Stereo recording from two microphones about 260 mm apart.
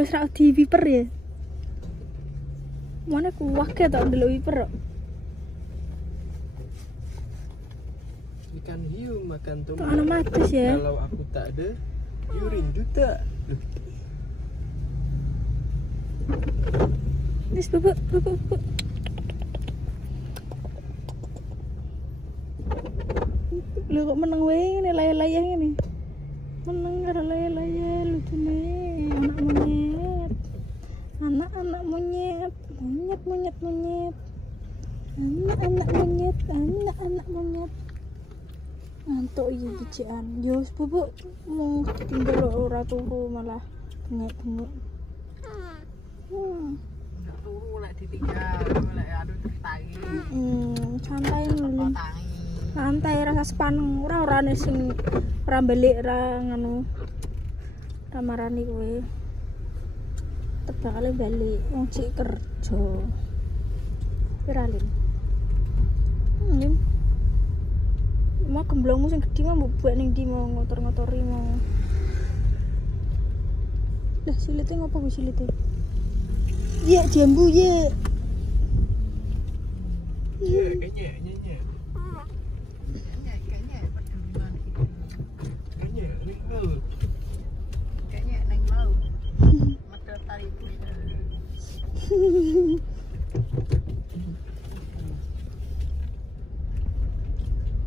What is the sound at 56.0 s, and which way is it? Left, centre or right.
A woman's voice, right.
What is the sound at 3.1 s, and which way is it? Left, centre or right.
Speech, right.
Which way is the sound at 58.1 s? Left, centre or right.
Right.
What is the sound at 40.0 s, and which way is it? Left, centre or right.
Speech, centre.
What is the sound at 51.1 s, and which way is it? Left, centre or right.
Speech, centre.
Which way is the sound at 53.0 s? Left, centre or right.
Right.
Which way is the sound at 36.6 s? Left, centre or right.
Centre.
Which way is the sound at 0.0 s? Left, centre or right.
Right.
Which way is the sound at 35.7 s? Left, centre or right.
Right.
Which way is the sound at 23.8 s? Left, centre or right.
Right.